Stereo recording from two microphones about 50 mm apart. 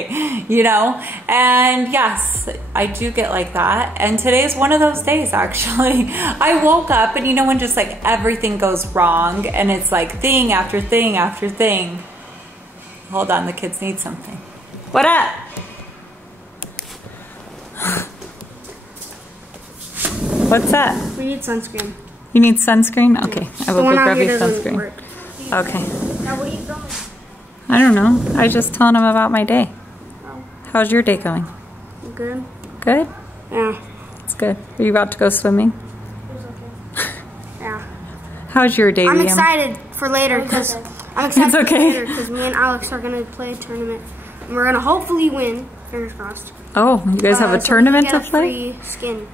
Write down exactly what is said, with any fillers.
you know? And yes, I do get like that. And today is one of those days, actually. I woke up and you know when just like everything goes wrong and it's like thing after thing after thing. Hold on, the kids need something. What up? What's that? We need sunscreen. You need sunscreen? Okay, I will go grab you sunscreen. Work. Okay. Now what are you going? I don't know. I was just telling him about my day. Oh. How's your day going? Good. Good? Yeah. It's good. Are you about to go swimming? It's okay. Yeah. How's your day, I'm Liam? excited for later because I'm excited it's okay. for later because me and Alex are gonna play a tournament and we're gonna hopefully win. Fingers crossed. Oh, you guys uh, have a so tournament to play? Free skin.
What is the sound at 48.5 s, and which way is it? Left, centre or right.
A woman's voice, right.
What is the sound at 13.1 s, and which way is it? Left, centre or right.
Speech, right.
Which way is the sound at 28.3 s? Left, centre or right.
Left.